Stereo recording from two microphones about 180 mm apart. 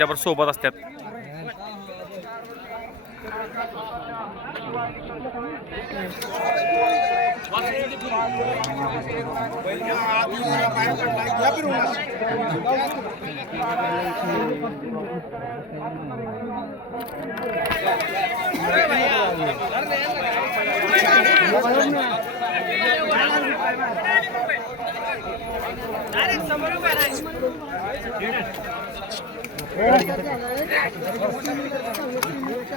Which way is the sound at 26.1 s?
35° right (ahead or behind).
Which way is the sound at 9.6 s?
60° right (ahead or behind).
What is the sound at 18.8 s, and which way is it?
Chatter, 35° right (ahead or behind).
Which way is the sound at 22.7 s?
65° right (ahead or behind).